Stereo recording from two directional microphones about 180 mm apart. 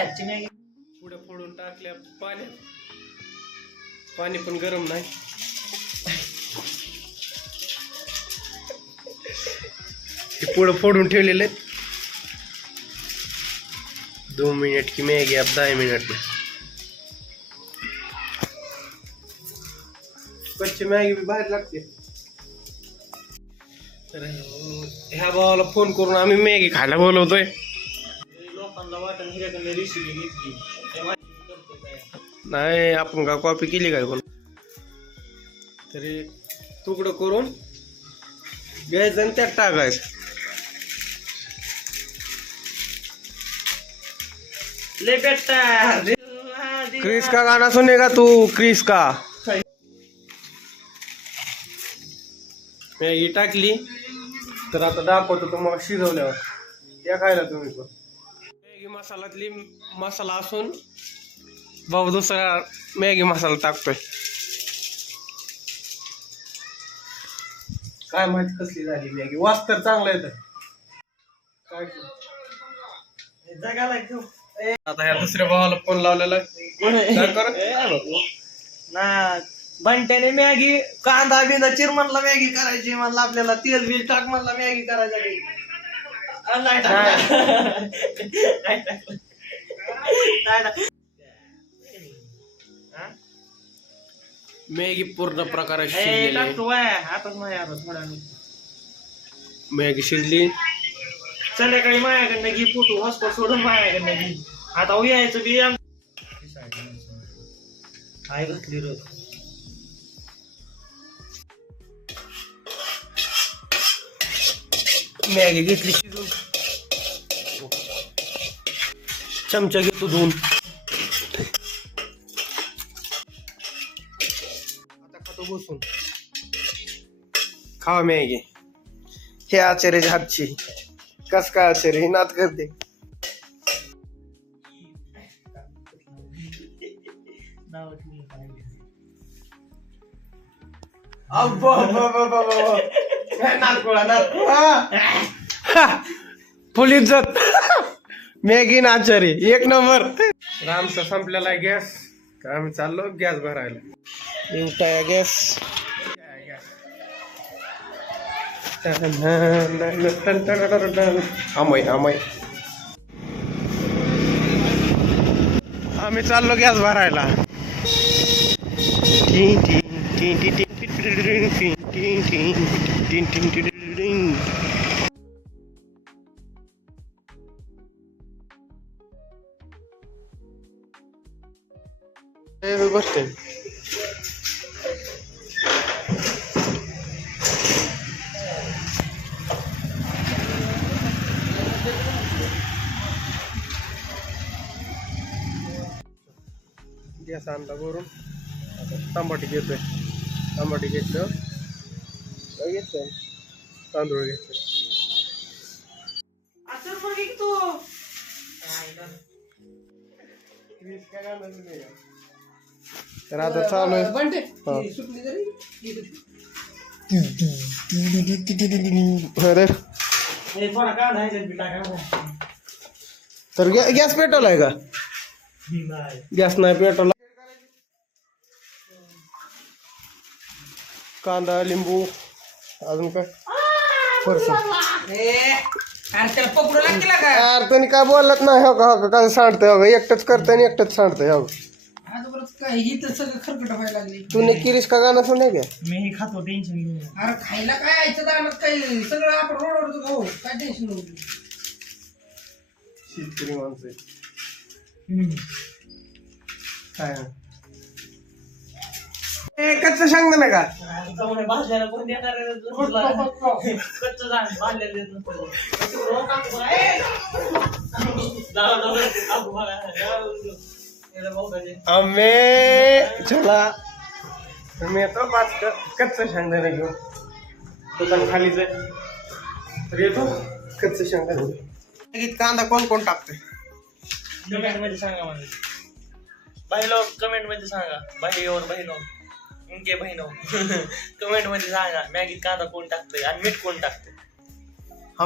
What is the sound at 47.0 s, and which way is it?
Speech, 10° left (ahead or behind).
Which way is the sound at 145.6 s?
Centre (ahead or behind).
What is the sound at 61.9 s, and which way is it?
Speech, 15° left (ahead or behind).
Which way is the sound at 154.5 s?
40° right (ahead or behind).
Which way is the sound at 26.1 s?
10° left (ahead or behind).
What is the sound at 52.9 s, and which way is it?
Speech, 25° left (ahead or behind).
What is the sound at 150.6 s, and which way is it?
A man's voice, 5° right (ahead or behind).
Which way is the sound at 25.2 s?
50° left (ahead or behind).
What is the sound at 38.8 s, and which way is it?
Speech, 35° left (ahead or behind).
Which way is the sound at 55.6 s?
5° right (ahead or behind).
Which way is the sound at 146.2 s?
5° left (ahead or behind).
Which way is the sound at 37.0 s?
25° left (ahead or behind).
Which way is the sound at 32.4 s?
5° left (ahead or behind).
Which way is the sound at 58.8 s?
20° left (ahead or behind).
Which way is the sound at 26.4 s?
5° right (ahead or behind).